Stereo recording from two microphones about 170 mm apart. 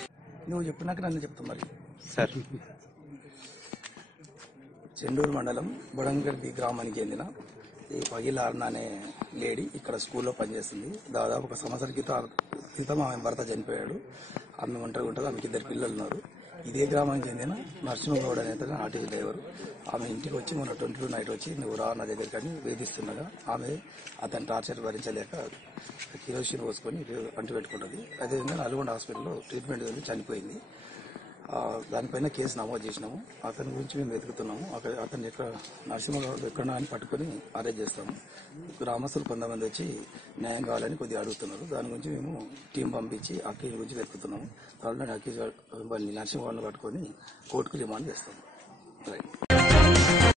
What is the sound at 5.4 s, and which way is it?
Speech, 10° right (ahead or behind).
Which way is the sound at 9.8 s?
15° right (ahead or behind).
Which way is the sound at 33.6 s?
10° right (ahead or behind).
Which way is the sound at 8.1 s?
10° right (ahead or behind).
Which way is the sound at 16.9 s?
15° right (ahead or behind).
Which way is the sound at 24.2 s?
10° right (ahead or behind).